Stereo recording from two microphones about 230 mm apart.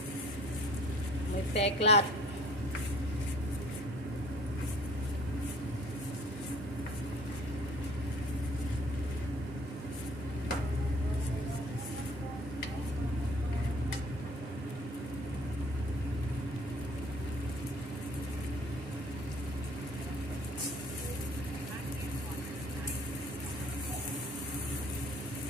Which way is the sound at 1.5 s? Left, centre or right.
Left.